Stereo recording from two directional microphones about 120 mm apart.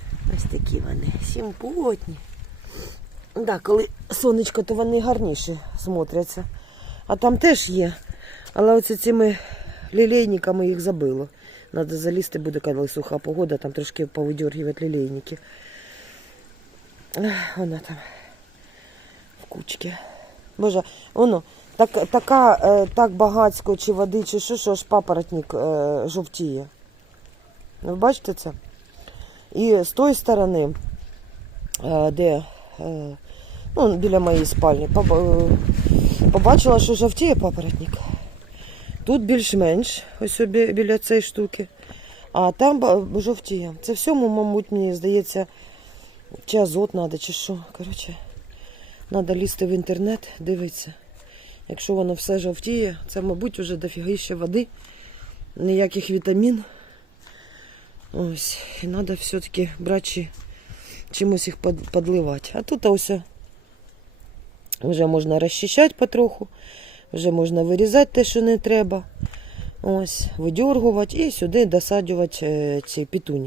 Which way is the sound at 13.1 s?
45° right (ahead or behind).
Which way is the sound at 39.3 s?
35° right (ahead or behind).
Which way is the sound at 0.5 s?
30° right (ahead or behind).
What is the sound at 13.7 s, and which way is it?
Speech, 25° right (ahead or behind).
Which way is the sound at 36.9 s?
40° right (ahead or behind).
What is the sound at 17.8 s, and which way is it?
Speech, 20° right (ahead or behind).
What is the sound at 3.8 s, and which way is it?
Speech, 35° right (ahead or behind).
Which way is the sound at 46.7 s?
35° right (ahead or behind).